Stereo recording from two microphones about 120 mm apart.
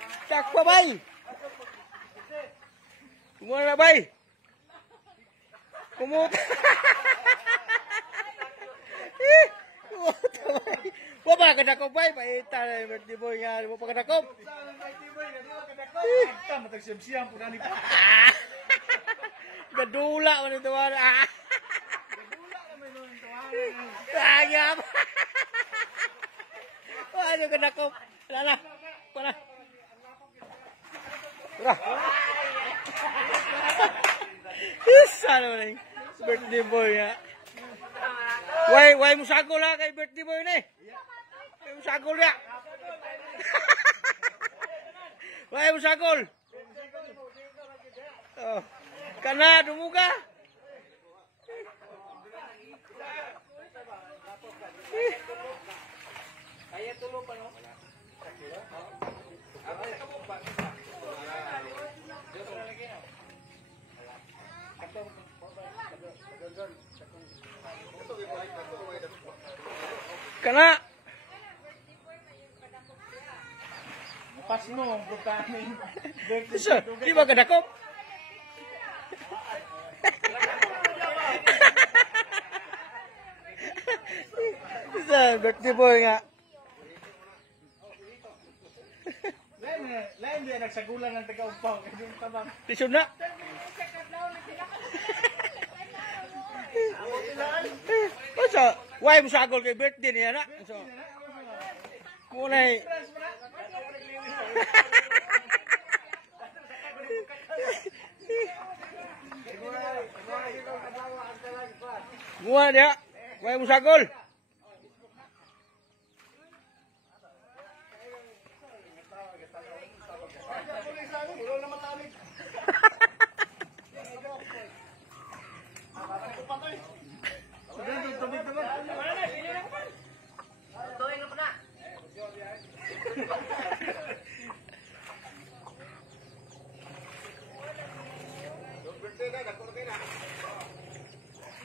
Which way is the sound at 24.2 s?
15° left (ahead or behind).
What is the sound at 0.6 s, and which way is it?
Speech, 35° left (ahead or behind).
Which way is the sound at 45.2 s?
30° left (ahead or behind).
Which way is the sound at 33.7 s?
45° left (ahead or behind).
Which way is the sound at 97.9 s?
30° left (ahead or behind).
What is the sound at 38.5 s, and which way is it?
A man's voice, 15° left (ahead or behind).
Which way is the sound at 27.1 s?
40° left (ahead or behind).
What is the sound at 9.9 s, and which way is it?
Speech, 35° left (ahead or behind).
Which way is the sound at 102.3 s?
30° left (ahead or behind).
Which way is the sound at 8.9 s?
25° left (ahead or behind).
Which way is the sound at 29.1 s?
45° left (ahead or behind).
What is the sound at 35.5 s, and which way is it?
Speech, 35° left (ahead or behind).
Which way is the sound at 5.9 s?
25° left (ahead or behind).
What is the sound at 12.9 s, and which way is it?
Speech, 25° left (ahead or behind).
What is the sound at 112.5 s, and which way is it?
A man's voice, 35° left (ahead or behind).